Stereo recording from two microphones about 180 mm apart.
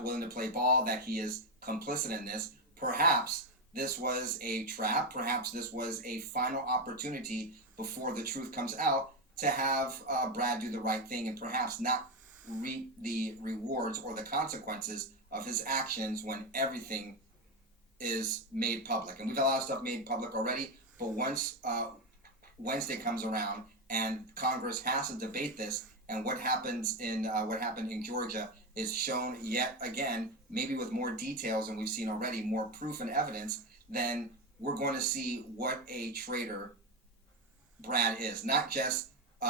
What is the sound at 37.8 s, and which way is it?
Speech, 55° right (ahead or behind).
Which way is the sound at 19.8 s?
55° right (ahead or behind).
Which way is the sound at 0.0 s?
55° right (ahead or behind).